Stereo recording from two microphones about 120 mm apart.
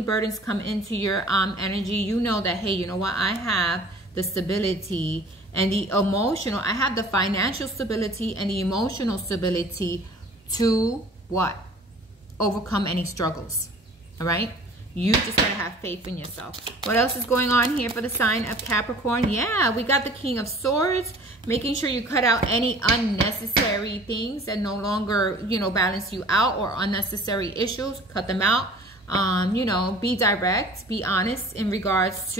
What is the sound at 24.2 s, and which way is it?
Speech, 30° left (ahead or behind).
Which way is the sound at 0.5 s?
25° left (ahead or behind).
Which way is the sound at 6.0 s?
25° left (ahead or behind).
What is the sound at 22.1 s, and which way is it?
Speech, 25° left (ahead or behind).